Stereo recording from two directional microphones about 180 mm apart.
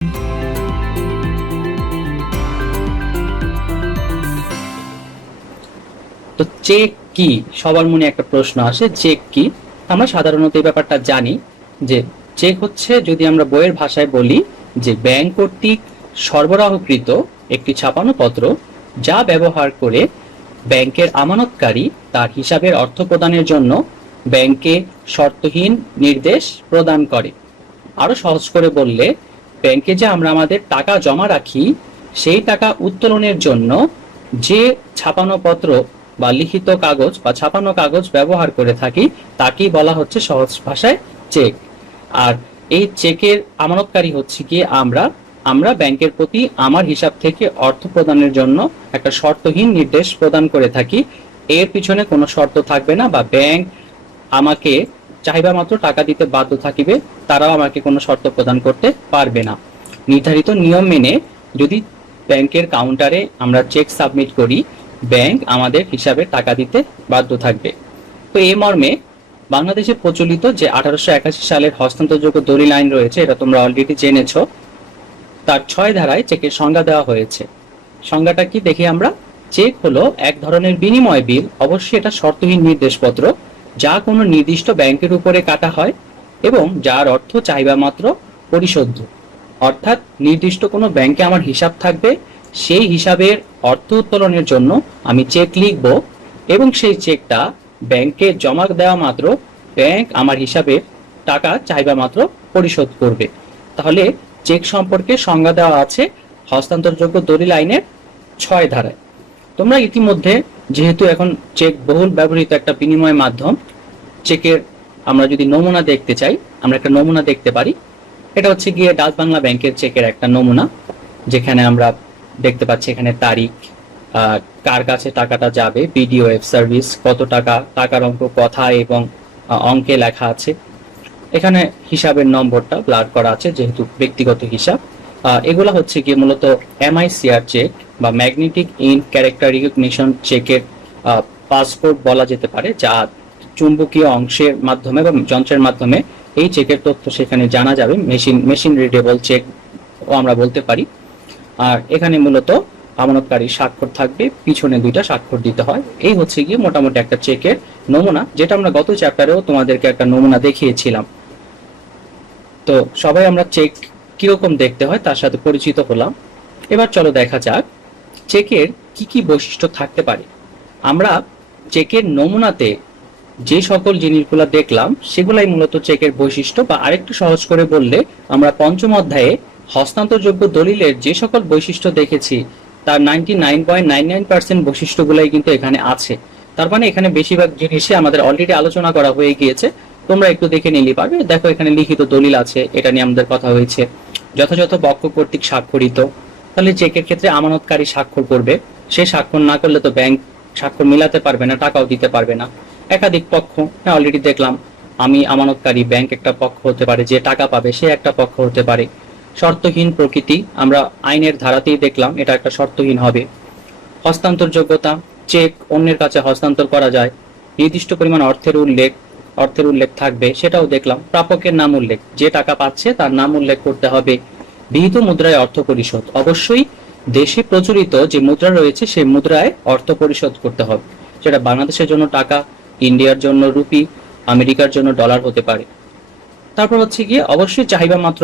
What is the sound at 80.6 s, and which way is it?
Speech, 40° right (ahead or behind).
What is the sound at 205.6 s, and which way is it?
Speech, 40° right (ahead or behind).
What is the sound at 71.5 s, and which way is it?
Speech, 40° right (ahead or behind).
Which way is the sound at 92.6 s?
35° right (ahead or behind).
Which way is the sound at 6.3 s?
35° right (ahead or behind).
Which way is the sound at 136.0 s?
40° right (ahead or behind).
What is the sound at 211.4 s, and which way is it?
Speech, 40° right (ahead or behind).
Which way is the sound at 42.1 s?
35° right (ahead or behind).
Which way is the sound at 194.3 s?
35° right (ahead or behind).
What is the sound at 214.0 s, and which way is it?
Speech, 35° right (ahead or behind).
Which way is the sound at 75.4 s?
35° right (ahead or behind).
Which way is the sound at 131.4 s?
40° right (ahead or behind).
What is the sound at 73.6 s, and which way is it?
Speech, 40° right (ahead or behind).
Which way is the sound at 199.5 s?
40° right (ahead or behind).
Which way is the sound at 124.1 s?
35° right (ahead or behind).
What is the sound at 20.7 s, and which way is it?
Speech, 35° right (ahead or behind).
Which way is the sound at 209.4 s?
35° right (ahead or behind).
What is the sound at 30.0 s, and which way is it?
Speech, 35° right (ahead or behind).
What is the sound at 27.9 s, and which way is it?
Speech, 35° right (ahead or behind).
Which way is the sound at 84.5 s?
35° right (ahead or behind).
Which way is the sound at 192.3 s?
35° right (ahead or behind).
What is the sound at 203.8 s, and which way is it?
Speech, 35° right (ahead or behind).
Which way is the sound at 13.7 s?
35° right (ahead or behind).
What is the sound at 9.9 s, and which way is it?
Speech, 35° right (ahead or behind).